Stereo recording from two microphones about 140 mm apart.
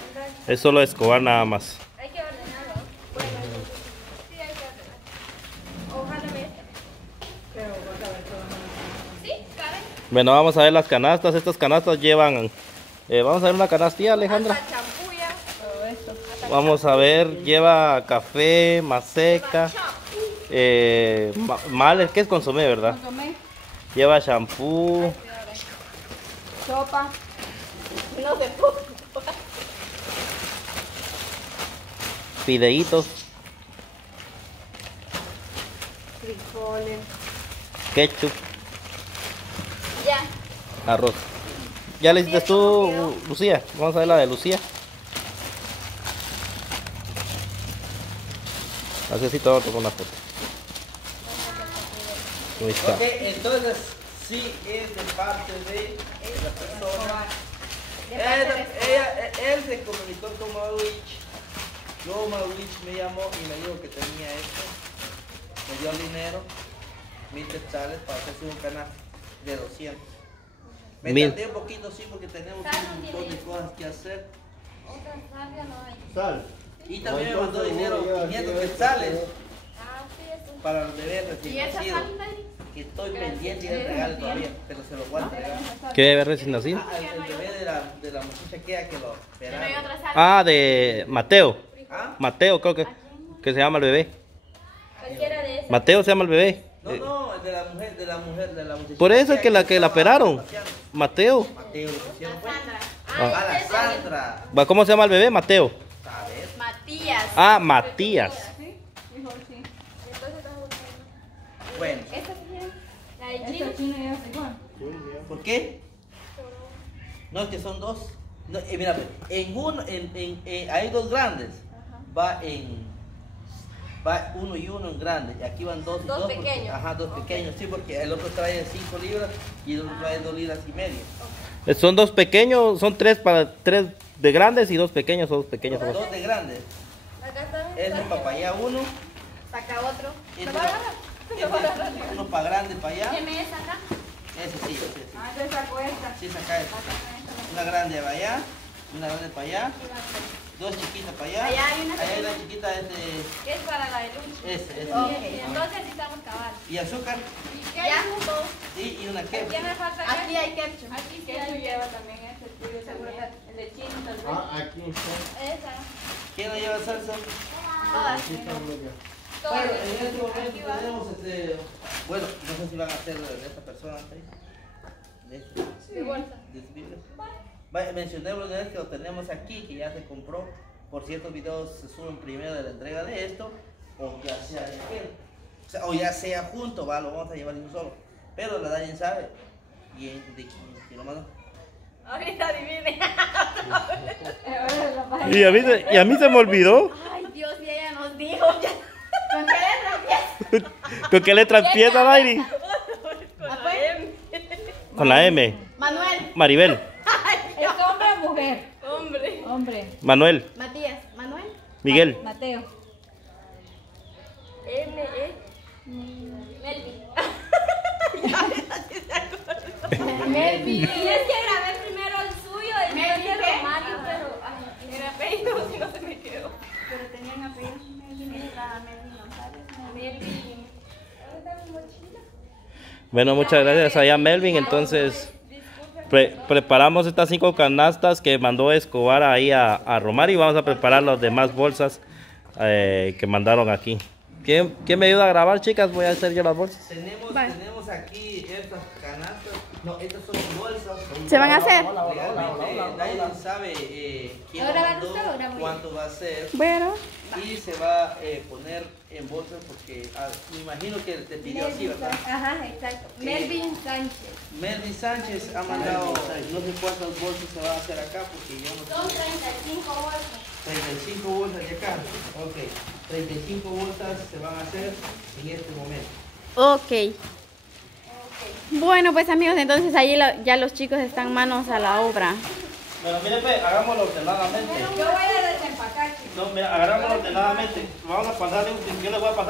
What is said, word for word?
Es solo escobar nada más. Hay que ordenarlo. Bueno, sí hay que ordenar. Ojalá me este. Pero va a caber todo. Sí, cabe. Bueno, vamos a ver las canastas. Estas canastas llevan... Eh, vamos a ver una canastilla, Alejandra. Hasta champuya. Todo esto. Vamos a ver, lleva café, maseca, eh, ma mal, que es consomé, ¿verdad? Consomé. Lleva shampoo. Sopa. No se puede. Fideitos. Frijoles. Ketchup. Ya. Arroz. ¿Ya le hiciste tú, Lucía? Vamos a ver la de Lucía. Así así te voy a tomar una foto. Ahí está. Ok, entonces sí es de parte de la persona. Ella, ella, él se comunicó con Maurich. Luego Maurich me llamó y me dijo que tenía esto. Me dio dinero, mil quetzales para hacerse un canal de doscientos. Me Mil. tardé un poquito, sí, porque tenemos un montón de cosas que hacer. Otra sal ya no hay. Sal. Y también me mandó dinero, quinientos quetzales. Ah, sí, eso. Para los deberes. ¿Y esa sal? Que estoy pendiente del regalo todavía, pero se lo voy a entregar. ¿Qué debe recién nacido? Ah, el, el bebé de la, de la muchacha que que lo esperaba. Ah, de Mateo. ¿Ah? Mateo, creo que, que se llama el bebé. Cualquiera de esas. Mateo se llama el bebé. No, no, el de la mujer, de la mujer, de la muchacha. Por eso es que la que la operaron. Mateo. Mateo, lo pusieron pues. Ah, ah, la Sandra. ¿Cómo se llama el bebé? Mateo. ¿Sabes? Matías. Ah, Matías. Sí, mejor sí. Entonces bueno. ¿Esta la de China? Esta China ya es igual. ¿Por qué? No, es que son dos. No, eh, mira, en uno, en, en, eh, hay dos grandes. Ajá. Va en, va uno y uno en grande. Y aquí van dos y dos. Dos pequeños. Porque, ajá, dos okay. pequeños, sí, porque el otro trae cinco libras y el otro ah. trae dos libras y media. Okay. Son dos pequeños, son tres para tres de grandes y dos pequeños, dos pequeños. Dos, dos de grandes. Acá está. Es el papaya uno. Saca otro. Este, uno para grande para allá. ¿Qué me es acá? Ese sí, ese sí. Ah, yo saco esta. Sí, saca esta. Una grande para allá, una grande para allá, dos chiquitas para allá. Allá hay una, allá hay una chiquita de este. ¿Qué es para la de luz? Ese, ese. Okay. Entonces necesitamos cabal. ¿Y azúcar? ¿Y qué hay junto? Sí, y una ketchup. ¿Qué me falta? Aquí hay ketchup. Aquí sí hay. Lleva también ese tuyo, seguro que el de chino tal vez. Ah, aquí está. Esa. ¿Quién no lleva salsa? Todas. Aquí está media. Bueno, en este momento tenemos este. Bueno, no sé si van a hacer de esta persona. De esto. Sí, de bolsa. Vale. Mencionemos de que lo tenemos aquí, que ya se compró. Por ciertos videos se suben primero de la entrega de esto, o ya sea de aquel. O sea, o ya sea junto, va, lo vamos a llevar de un solo. Pero la Dayan sabe. Y de quién lo mandó. Ahorita adivine. y, a mí se, y a mí se me olvidó. Ay, Dios, y ella nos dijo. ¿Con qué letra empieza? ¿Con qué letra empieza, Mayri? Con la M. Con la M. Manuel. Maribel. ¿Es hombre o mujer? Hombre. Hombre. Manuel. Matías. Manuel. Miguel. Ma Mateo. M E. Melvi. Melvi. Y es que grabé primero el suyo, el mío es el Romano, pero ay, era apellido, si no se me quedó. Pero tenían apellido. Bueno, muchas gracias allá Melvin. Entonces pre preparamos estas cinco canastas que mandó Escobar ahí a, a Romario y vamos a preparar las demás bolsas eh, que mandaron aquí. ¿Quién, ¿Quién me ayuda a grabar, chicas? Voy a hacer yo las bolsas. Tenemos, tenemos aquí estas canastas. No, estas son bolsas. ¿Se van a hacer? Hola, hola, hola, hola, hola. Nadie sabe eh, quién mandó, cuánto va a ser. Bueno. Y se va a eh, poner en bolsas porque ah, me imagino que te pidió Melvin, así, ¿verdad? Ajá, exacto. Eh, Melvin Sánchez. Melvin Sánchez ha mandado, no sé cuántas bolsas se van a hacer acá porque yo no sé. Son treinta y cinco bolsas. treinta y cinco bolsas de acá. Ok. treinta y cinco bolsas se van a hacer en este momento. Ok. Bueno, pues amigos, entonces ahí lo, ya los chicos están manos a la obra. Bueno, miren, pues, hagámoslo ordenadamente. Yo voy a desempacar. No, mira, hagámoslo ordenadamente. Vamos a pasarle un... Yo le voy a pasar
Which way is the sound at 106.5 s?
5° right (ahead or behind).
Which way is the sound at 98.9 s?
5° left (ahead or behind).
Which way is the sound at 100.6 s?
Centre (ahead or behind).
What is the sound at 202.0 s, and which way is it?
Chuckle, 10° left (ahead or behind).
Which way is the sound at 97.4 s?
15° left (ahead or behind).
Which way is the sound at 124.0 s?
15° left (ahead or behind).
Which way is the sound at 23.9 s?
5° right (ahead or behind).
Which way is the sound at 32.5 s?
10° right (ahead or behind).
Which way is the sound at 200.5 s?
Centre (ahead or behind).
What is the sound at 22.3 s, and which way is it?
Speech, centre (ahead or behind).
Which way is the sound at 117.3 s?
5° left (ahead or behind).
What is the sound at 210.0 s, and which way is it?
A man's voice, 5° right (ahead or behind).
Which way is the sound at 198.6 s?
5° left (ahead or behind).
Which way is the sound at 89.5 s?
5° right (ahead or behind).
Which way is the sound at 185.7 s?
Centre (ahead or behind).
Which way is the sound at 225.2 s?
10° left (ahead or behind).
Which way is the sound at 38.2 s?
10° right (ahead or behind).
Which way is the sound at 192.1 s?
10° left (ahead or behind).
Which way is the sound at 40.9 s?
Centre (ahead or behind).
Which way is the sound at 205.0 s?
Centre (ahead or behind).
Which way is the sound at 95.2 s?
Centre (ahead or behind).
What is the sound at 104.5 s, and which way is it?
A man's voice, centre (ahead or behind).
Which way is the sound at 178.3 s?
10° right (ahead or behind).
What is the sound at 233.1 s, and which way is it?
A man's voice, 5° left (ahead or behind).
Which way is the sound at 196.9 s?
15° right (ahead or behind).